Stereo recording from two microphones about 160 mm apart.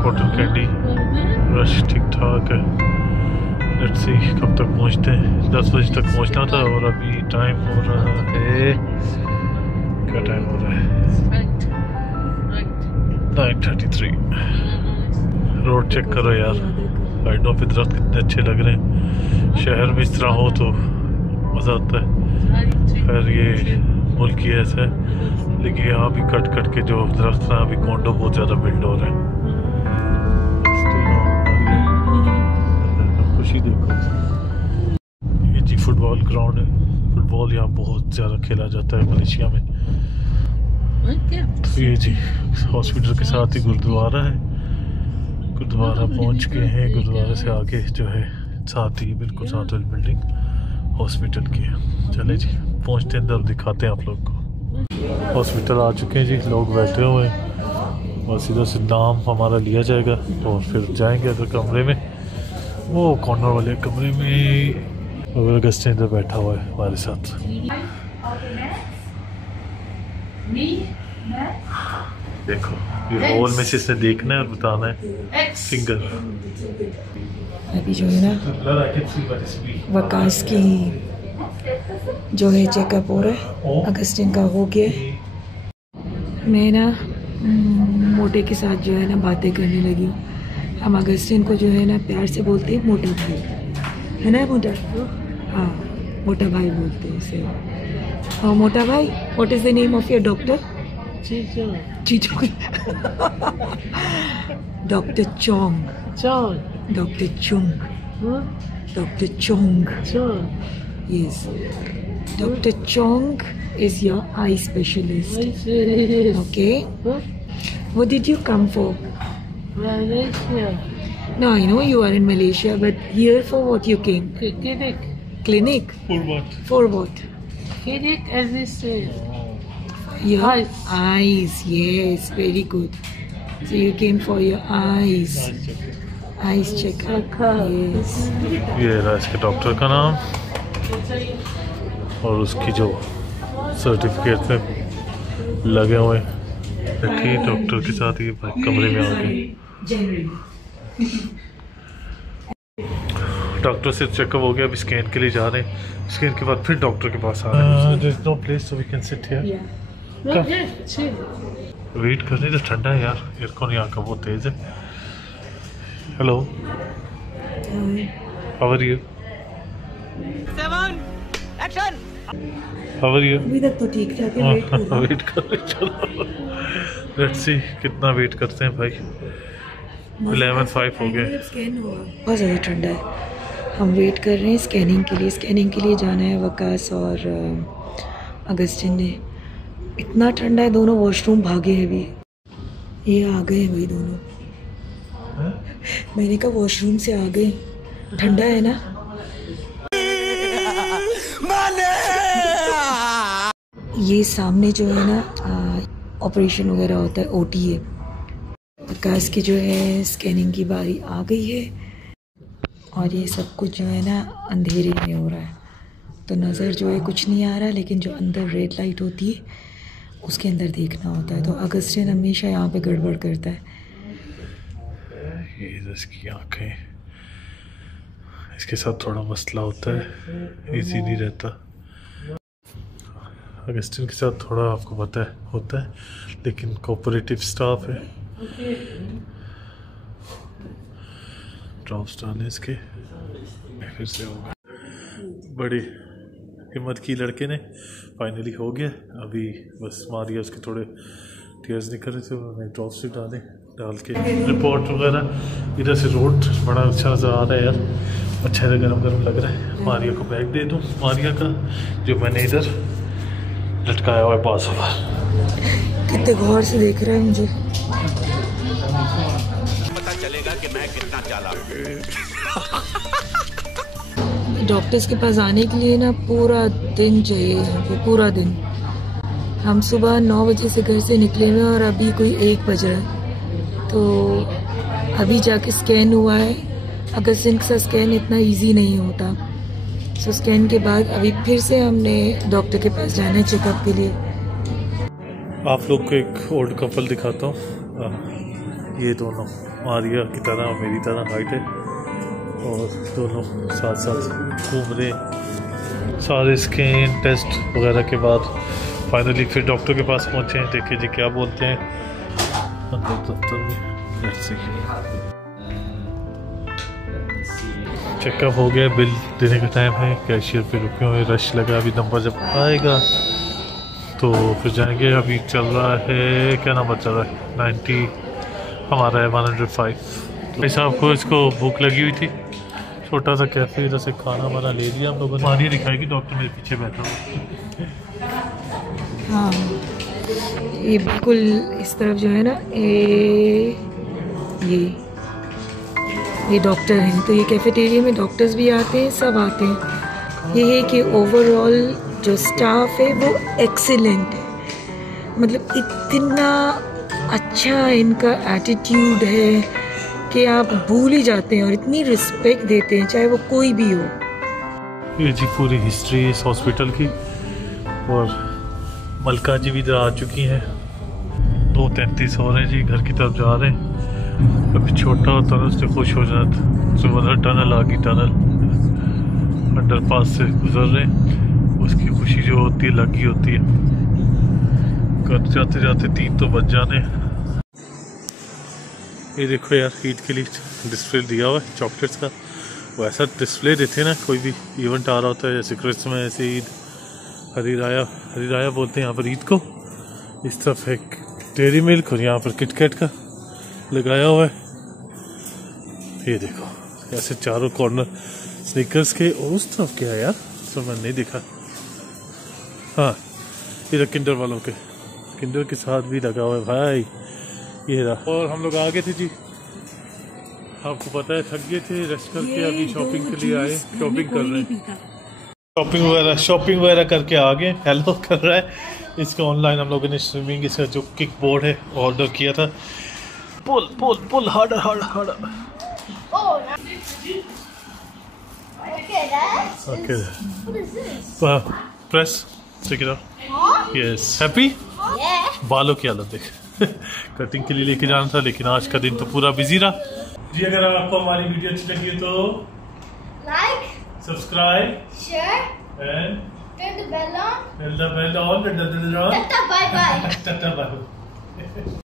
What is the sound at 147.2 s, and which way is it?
Speech, 10° right (ahead or behind).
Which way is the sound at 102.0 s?
15° left (ahead or behind).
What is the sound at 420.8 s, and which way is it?
Speech, centre (ahead or behind).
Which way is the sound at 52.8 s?
Centre (ahead or behind).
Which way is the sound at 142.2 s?
5° left (ahead or behind).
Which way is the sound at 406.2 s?
Centre (ahead or behind).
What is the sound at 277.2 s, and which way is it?
A woman's voice, 35° right (ahead or behind).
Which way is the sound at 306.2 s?
10° right (ahead or behind).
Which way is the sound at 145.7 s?
5° left (ahead or behind).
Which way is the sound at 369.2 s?
5° right (ahead or behind).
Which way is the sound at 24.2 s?
5° right (ahead or behind).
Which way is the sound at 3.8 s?
5° right (ahead or behind).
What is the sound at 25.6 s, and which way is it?
Speech, 10° right (ahead or behind).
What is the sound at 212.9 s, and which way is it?
A woman's voice, 15° left (ahead or behind).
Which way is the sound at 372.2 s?
10° left (ahead or behind).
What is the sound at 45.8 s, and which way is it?
Speech, 15° left (ahead or behind).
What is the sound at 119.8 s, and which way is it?
Speech, 20° right (ahead or behind).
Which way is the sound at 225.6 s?
5° right (ahead or behind).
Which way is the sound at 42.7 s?
10° left (ahead or behind).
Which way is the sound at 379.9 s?
5° right (ahead or behind).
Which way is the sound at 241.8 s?
Centre (ahead or behind).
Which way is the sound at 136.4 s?
20° left (ahead or behind).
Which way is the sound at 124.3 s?
25° right (ahead or behind).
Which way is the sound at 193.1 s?
35° left (ahead or behind).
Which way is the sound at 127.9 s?
20° right (ahead or behind).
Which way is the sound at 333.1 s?
15° right (ahead or behind).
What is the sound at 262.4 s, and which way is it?
Speech, 10° right (ahead or behind).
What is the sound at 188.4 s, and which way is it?
Speech, 5° right (ahead or behind).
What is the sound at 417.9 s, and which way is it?
Speech, 15° left (ahead or behind).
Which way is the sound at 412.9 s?
5° left (ahead or behind).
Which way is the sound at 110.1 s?
30° right (ahead or behind).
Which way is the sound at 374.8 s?
5° right (ahead or behind).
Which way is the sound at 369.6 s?
5° right (ahead or behind).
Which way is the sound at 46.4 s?
20° left (ahead or behind).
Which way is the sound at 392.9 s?
5° right (ahead or behind).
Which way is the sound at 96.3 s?
20° left (ahead or behind).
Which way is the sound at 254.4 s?
5° left (ahead or behind).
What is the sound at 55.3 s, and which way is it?
Speech, 15° right (ahead or behind).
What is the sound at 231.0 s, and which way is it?
Speech, 5° right (ahead or behind).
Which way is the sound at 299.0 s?
20° right (ahead or behind).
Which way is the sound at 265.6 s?
25° right (ahead or behind).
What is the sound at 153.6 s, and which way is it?
Speech, 10° right (ahead or behind).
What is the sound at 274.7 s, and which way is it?
A woman's voice, 40° right (ahead or behind).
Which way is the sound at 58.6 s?
40° right (ahead or behind).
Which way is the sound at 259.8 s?
10° left (ahead or behind).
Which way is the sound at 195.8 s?
35° left (ahead or behind).